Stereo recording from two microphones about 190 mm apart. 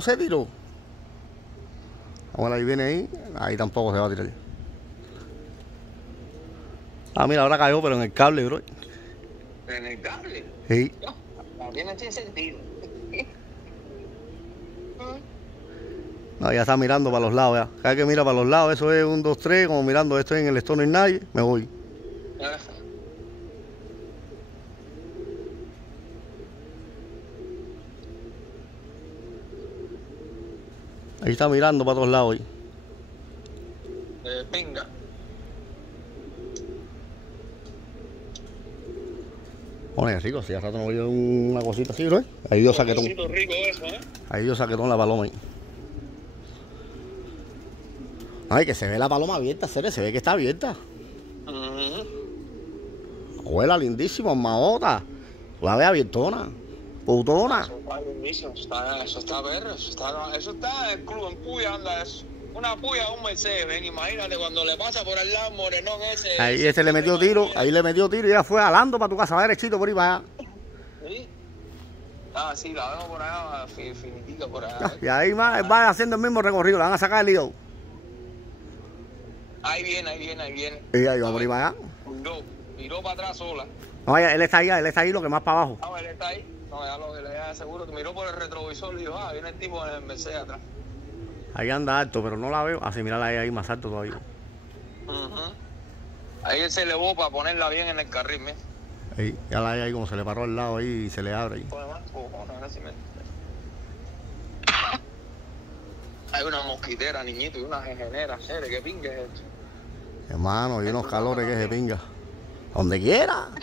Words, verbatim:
Se tiró. Ahora ahí viene ahí. Ahí tampoco se va a tirar. Ah, mira, ahora cayó, pero en el cable, bro. ¿En el cable? Sí. No, tiene sin sentido. No, ya está mirando para los lados, ya. Cada vez que mira para los lados, eso es un, dos, tres, como mirando esto en el Stone Night, me voy. Ahí está mirando para todos lados. Eh, venga. Bueno, es rico, si hace rato no veo una cosita así, ¿no? Ahí dio saquetón. Rico eso, ¿eh? Ahí dio saquetón la paloma ahí. Ay, que se ve la paloma abierta, se ve que está abierta. Uh-huh. Abuela, lindísimo, mahota. La ve abiertona. Putona. Eso está lindísimo, eso está, eso está verde, eso está, eso está el club en puya, anda eso. Una puya a un Mercedes, ven, imagínate cuando le pasa por el lado morenón ese. Ahí ese, ese le metió tiro, ahí le metió tiro y ya fue alando para tu casa, va derechito por ahí para allá. ¿Sí? Ah, sí, la vemos por allá, finitica por allá. Y ahí va, va haciendo el mismo recorrido, la van a sacar el lío. Ahí viene, ahí viene, ahí viene. Y ahí va por ahí para allá. Miró, miró para atrás sola. No, él está ahí, él está ahí, lo que más para abajo. No, él está ahí. No, ya lo que le da seguro que miró por el retrovisor y dijo, ah, viene el tipo en el Mercedes atrás. Ahí anda alto, pero no la veo. Así, mírala ahí, ahí más alto todavía. Uh-huh. Ahí él se elevó para ponerla bien en el carril, ¿me? Ahí, ya la hay ahí como se le paró al lado ahí y se le abre ahí. Hay una mosquitera, niñito, y una jejenera. ¿Qué pinga es esto? Hermano, y unos calores que se pinga. Donde quiera.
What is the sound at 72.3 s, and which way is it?
A man's voice, 5° right (ahead or behind).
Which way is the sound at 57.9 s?
30° left (ahead or behind).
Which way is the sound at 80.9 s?
15° left (ahead or behind).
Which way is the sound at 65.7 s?
20° left (ahead or behind).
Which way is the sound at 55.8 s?
25° left (ahead or behind).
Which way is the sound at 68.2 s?
15° left (ahead or behind).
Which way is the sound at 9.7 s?
10° right (ahead or behind).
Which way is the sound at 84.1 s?
10° left (ahead or behind).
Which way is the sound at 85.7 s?
25° left (ahead or behind).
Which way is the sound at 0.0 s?
25° left (ahead or behind).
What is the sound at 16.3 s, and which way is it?
A man's voice, 15° left (ahead or behind).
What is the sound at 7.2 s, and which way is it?
A man's voice, 10° left (ahead or behind).